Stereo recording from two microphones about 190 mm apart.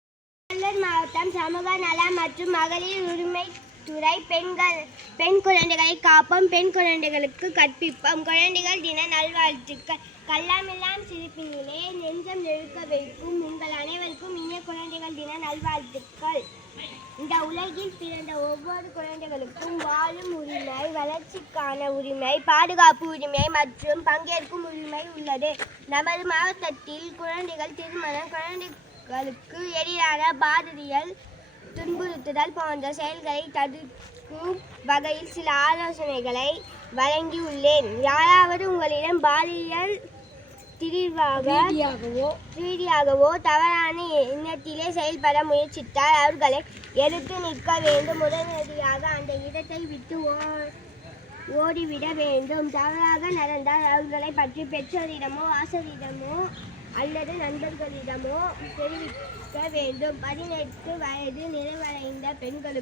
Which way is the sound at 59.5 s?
55° left (ahead or behind).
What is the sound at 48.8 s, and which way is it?
Speech, 50° left (ahead or behind).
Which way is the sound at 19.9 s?
25° left (ahead or behind).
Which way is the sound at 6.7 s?
55° right (ahead or behind).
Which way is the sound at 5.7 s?
30° right (ahead or behind).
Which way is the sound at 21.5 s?
10° left (ahead or behind).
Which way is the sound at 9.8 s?
30° right (ahead or behind).